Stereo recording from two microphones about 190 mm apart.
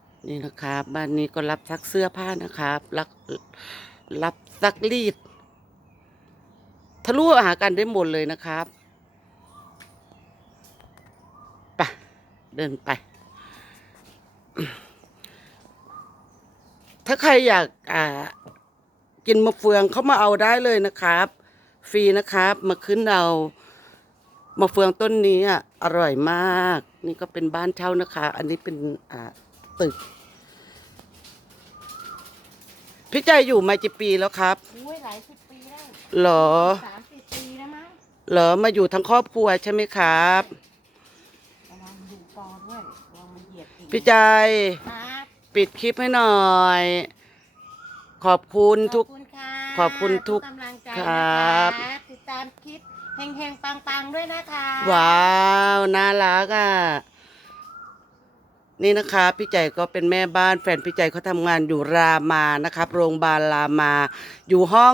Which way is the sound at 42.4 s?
10° left (ahead or behind).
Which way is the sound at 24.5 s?
5° left (ahead or behind).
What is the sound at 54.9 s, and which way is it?
Speech, centre (ahead or behind).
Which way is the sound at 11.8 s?
5° right (ahead or behind).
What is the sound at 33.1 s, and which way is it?
Speech, 5° left (ahead or behind).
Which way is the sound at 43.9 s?
5° left (ahead or behind).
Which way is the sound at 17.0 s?
Centre (ahead or behind).